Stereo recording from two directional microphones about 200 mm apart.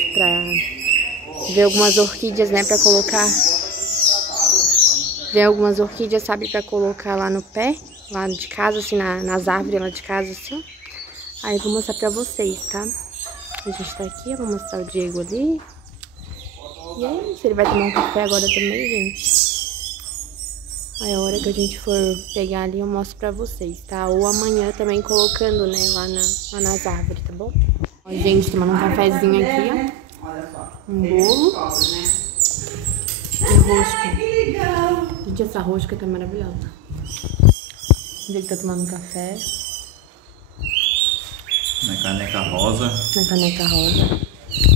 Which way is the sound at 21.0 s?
20° right (ahead or behind).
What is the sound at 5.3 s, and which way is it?
Speech, 10° right (ahead or behind).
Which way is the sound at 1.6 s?
5° right (ahead or behind).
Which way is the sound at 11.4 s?
10° right (ahead or behind).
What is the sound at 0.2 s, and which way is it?
Speech, 15° right (ahead or behind).